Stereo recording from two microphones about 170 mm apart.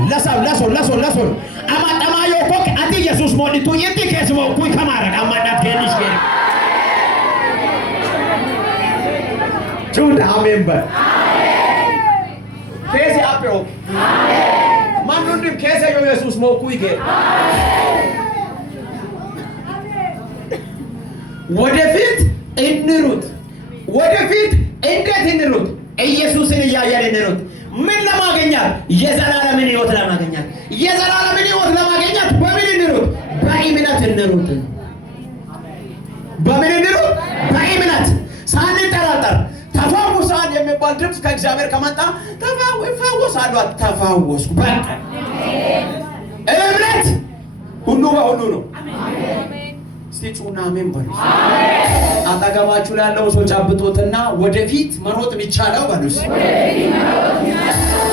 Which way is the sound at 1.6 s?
55° left (ahead or behind).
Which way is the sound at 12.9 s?
65° left (ahead or behind).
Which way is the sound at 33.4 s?
65° left (ahead or behind).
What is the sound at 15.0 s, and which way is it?
A man's voice, 65° left (ahead or behind).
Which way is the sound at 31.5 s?
70° left (ahead or behind).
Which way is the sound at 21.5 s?
70° left (ahead or behind).